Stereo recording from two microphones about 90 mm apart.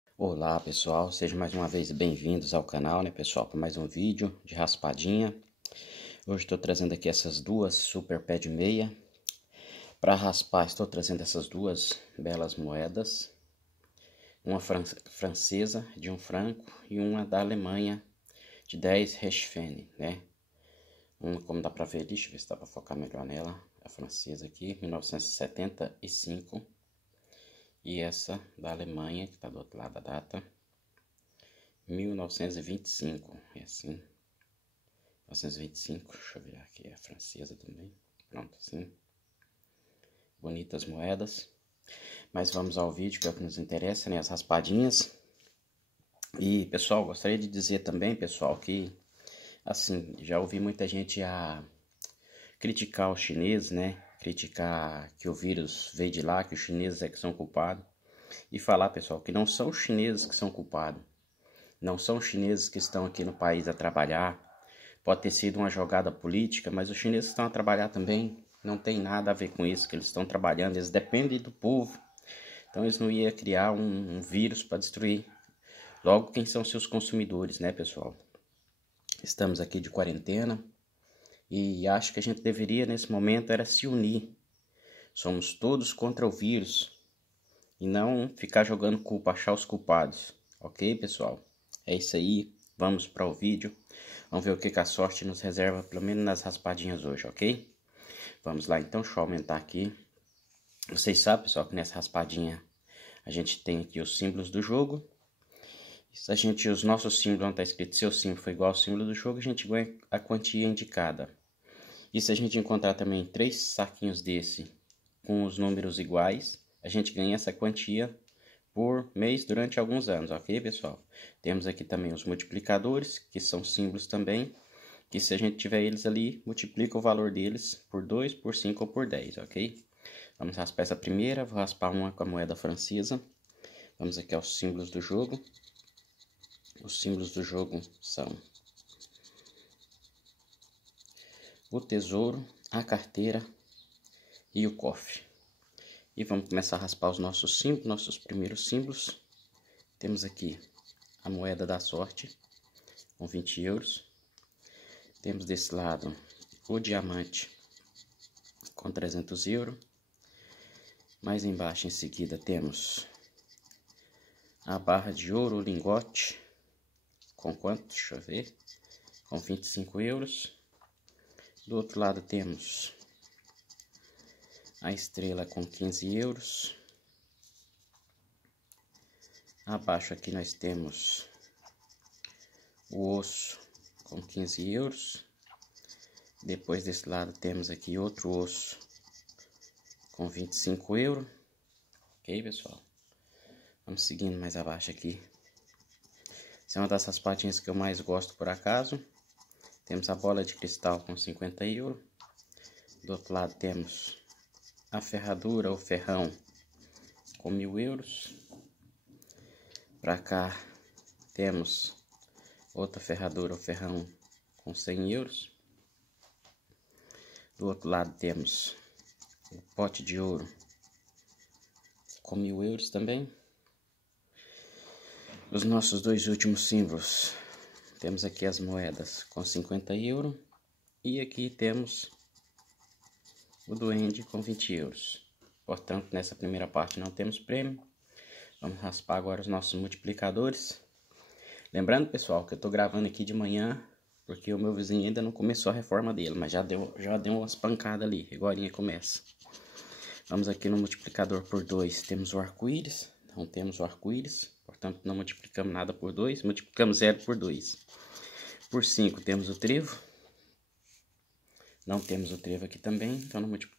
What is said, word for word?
Olá pessoal, sejam mais uma vez bem-vindos ao canal, né pessoal, para mais um vídeo de raspadinha. Hoje estou trazendo aqui essas duas super pé de meia. Para raspar estou trazendo essas duas belas moedas. Uma fran francesa de um franco e uma da Alemanha de dez Reichspfennig, né? Uma, como dá para ver ali, deixa eu ver se dá para focar melhor nela, a francesa aqui, mil novecentos e setenta e cinco. E essa da Alemanha, que está do outro lado da data, mil novecentos e vinte e cinco, é assim, mil novecentos e vinte e cinco, deixa eu ver aqui a francesa também, pronto, assim, bonitas moedas. Mas vamos ao vídeo, que é o que nos interessa, né, as raspadinhas. E, pessoal, gostaria de dizer também, pessoal, que, assim, já ouvi muita gente a criticar os chineses, né, criticar que o vírus veio de lá, que os chineses é que são culpados. E falar, pessoal, que não são os chineses que são culpados. Não são os chineses que estão aqui no país a trabalhar. Pode ter sido uma jogada política, mas os chineses estão a trabalhar também. Não tem nada a ver com isso, que eles estão trabalhando. Eles dependem do povo. Então eles não iam criar um, um vírus para destruir. Logo, quem são seus consumidores, né, pessoal? Estamos aqui de quarentena. E acho que a gente deveria, nesse momento, era se unir. Somos todos contra o vírus. E não ficar jogando culpa, achar os culpados. Ok, pessoal? É isso aí. Vamos para o vídeo. Vamos ver o que, que a sorte nos reserva, pelo menos nas raspadinhas hoje, ok? Vamos lá, então. Deixa eu aumentar aqui. Vocês sabem, pessoal, que nessa raspadinha a gente tem aqui os símbolos do jogo. Se a gente, os nossos símbolos, não está escrito seu símbolo foi igual ao símbolo do jogo, a gente ganha a quantia indicada. E se a gente encontrar também três saquinhos desse com os números iguais, a gente ganha essa quantia por mês durante alguns anos, ok, pessoal? Temos aqui também os multiplicadores, que são símbolos também, que se a gente tiver eles ali, multiplica o valor deles por dois, por cinco ou por dez, ok? Vamos raspar essa primeira, vou raspar uma com a moeda francesa. Vamos aqui aos símbolos do jogo. Os símbolos do jogo são o tesouro, a carteira e o cofre. E vamos começar a raspar os nossos símbolos, nossos primeiros símbolos. Temos aqui a moeda da sorte, com vinte euros. Temos desse lado o diamante, com trezentos euros. Mais embaixo, em seguida, temos a barra de ouro, o lingote, com quanto? Deixa eu ver. Com vinte e cinco euros. Do outro lado temos a estrela com quinze euros. Abaixo aqui nós temos o osso com quinze euros. Depois desse lado temos aqui outro osso com vinte e cinco euros. Ok, pessoal? Vamos seguindo mais abaixo aqui. Essa é uma das raspadinhas que eu mais gosto por acaso. Temos a bola de cristal com cinquenta euros. Do outro lado temos a ferradura ou ferrão com mil euros. Para cá temos outra ferradura ou ferrão com cem euros. Do outro lado temos o pote de ouro com mil euros também. Os nossos dois últimos símbolos, temos aqui as moedas com cinquenta euros e aqui temos o duende com vinte euros. Portanto, nessa primeira parte não temos prêmio. Vamos raspar agora os nossos multiplicadores. Lembrando, pessoal, que eu estou gravando aqui de manhã porque o meu vizinho ainda não começou a reforma dele, mas já deu, já deu umas pancadas ali, agorinha começa. Vamos aqui no multiplicador por dois, temos o arco-íris, não temos o arco-íris. Portanto, não multiplicamos nada por dois, multiplicamos zero por dois. Por cinco temos o trevo. Não temos o trevo aqui também, então não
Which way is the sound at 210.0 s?
30° left (ahead or behind).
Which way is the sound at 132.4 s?
45° left (ahead or behind).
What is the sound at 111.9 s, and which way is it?
Speech, 45° left (ahead or behind).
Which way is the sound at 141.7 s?
40° left (ahead or behind).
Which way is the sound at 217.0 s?
30° left (ahead or behind).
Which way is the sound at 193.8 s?
40° left (ahead or behind).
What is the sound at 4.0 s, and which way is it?
Speech, 75° left (ahead or behind).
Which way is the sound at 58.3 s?
30° left (ahead or behind).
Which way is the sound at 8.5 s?
60° left (ahead or behind).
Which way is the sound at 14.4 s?
20° left (ahead or behind).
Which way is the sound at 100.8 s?
20° left (ahead or behind).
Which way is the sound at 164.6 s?
35° left (ahead or behind).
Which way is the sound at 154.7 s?
40° left (ahead or behind).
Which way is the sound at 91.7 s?
55° left (ahead or behind).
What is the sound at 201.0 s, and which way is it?
Speech, 20° left (ahead or behind).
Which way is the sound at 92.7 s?
25° left (ahead or behind).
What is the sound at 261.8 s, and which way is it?
Speech, 20° left (ahead or behind).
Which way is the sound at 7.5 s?
30° left (ahead or behind).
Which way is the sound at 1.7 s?
55° left (ahead or behind).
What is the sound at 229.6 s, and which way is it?
Speech, 55° left (ahead or behind).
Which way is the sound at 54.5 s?
40° left (ahead or behind).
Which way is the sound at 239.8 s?
25° left (ahead or behind).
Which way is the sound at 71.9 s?
25° left (ahead or behind).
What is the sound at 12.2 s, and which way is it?
Speech, 30° left (ahead or behind).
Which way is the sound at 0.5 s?
60° left (ahead or behind).